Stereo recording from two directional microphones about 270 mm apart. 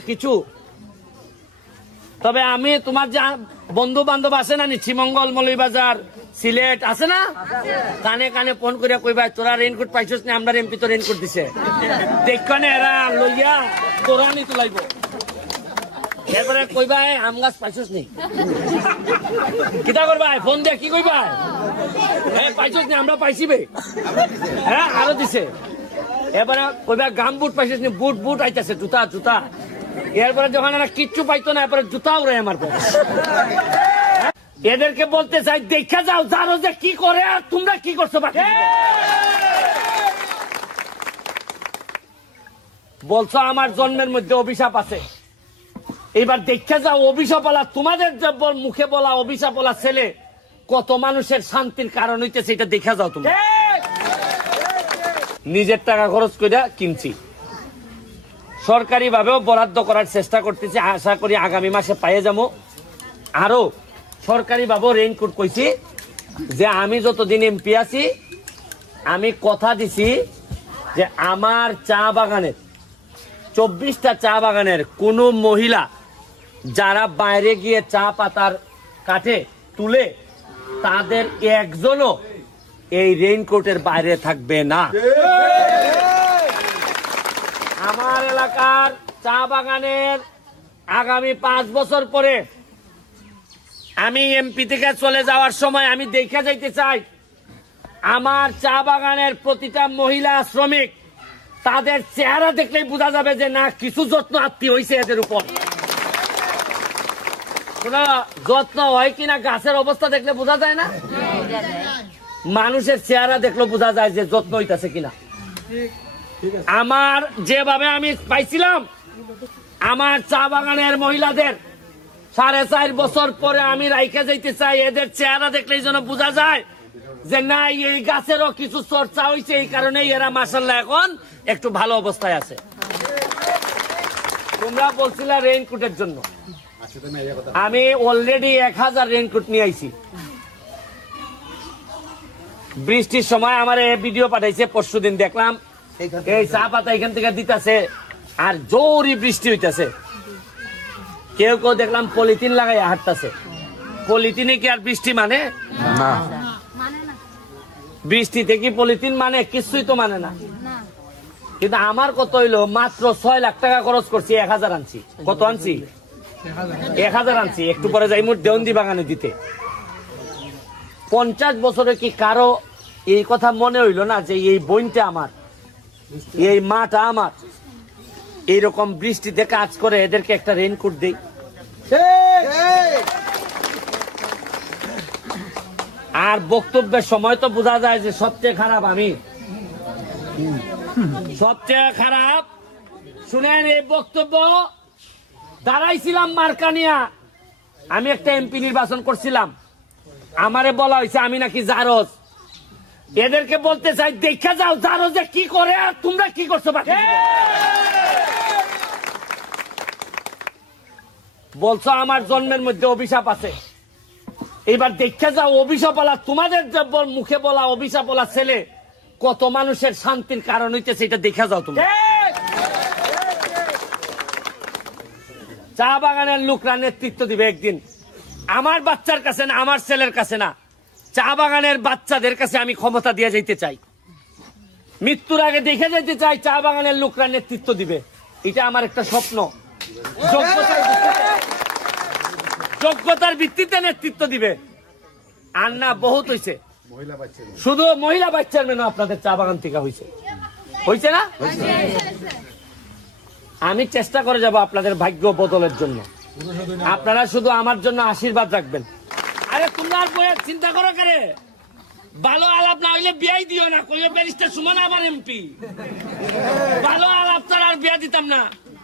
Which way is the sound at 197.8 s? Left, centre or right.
Centre.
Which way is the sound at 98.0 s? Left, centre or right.
Centre.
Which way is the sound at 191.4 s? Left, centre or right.
Right.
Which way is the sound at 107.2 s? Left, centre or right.
Left.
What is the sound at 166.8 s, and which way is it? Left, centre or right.
A man's voice, left.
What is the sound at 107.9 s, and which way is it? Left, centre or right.
Speech, centre.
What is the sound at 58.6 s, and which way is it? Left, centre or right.
A man's voice, centre.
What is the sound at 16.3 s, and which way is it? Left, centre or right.
Speech, centre.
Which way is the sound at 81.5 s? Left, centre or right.
Centre.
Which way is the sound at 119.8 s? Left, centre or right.
Centre.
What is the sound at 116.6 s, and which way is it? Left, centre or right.
A man's voice, centre.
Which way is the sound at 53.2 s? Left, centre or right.
Centre.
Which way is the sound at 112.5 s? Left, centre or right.
Centre.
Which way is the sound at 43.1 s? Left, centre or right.
Centre.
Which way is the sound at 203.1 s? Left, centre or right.
Centre.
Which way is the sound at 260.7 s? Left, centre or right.
Right.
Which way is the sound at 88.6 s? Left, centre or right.
Centre.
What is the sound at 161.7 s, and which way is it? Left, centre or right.
A man's voice, centre.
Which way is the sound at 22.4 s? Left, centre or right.
Centre.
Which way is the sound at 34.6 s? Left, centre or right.
Centre.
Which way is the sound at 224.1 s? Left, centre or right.
Left.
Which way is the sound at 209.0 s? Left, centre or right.
Left.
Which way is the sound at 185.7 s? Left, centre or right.
Centre.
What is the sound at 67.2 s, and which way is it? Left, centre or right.
A man's voice, centre.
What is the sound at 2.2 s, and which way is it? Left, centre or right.
A man's voice, centre.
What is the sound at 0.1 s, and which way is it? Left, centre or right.
A man's voice, centre.